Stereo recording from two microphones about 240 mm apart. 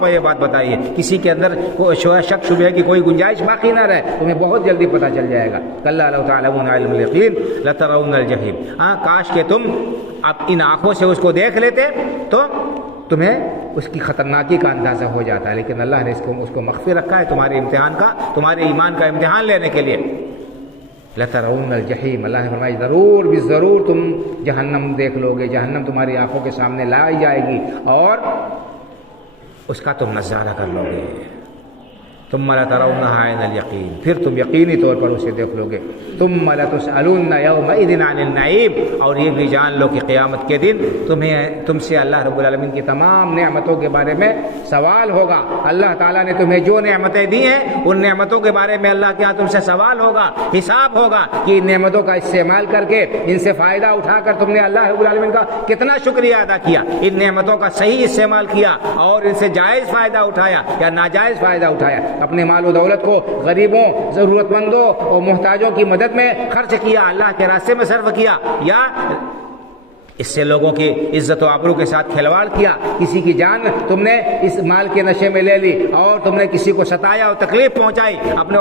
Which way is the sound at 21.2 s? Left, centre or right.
Right.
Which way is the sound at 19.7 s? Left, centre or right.
Right.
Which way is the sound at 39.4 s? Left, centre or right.
Right.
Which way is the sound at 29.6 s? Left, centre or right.
Right.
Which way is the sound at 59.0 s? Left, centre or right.
Right.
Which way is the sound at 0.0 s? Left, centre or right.
Right.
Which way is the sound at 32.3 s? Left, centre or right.
Right.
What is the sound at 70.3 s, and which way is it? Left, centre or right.
Speech, right.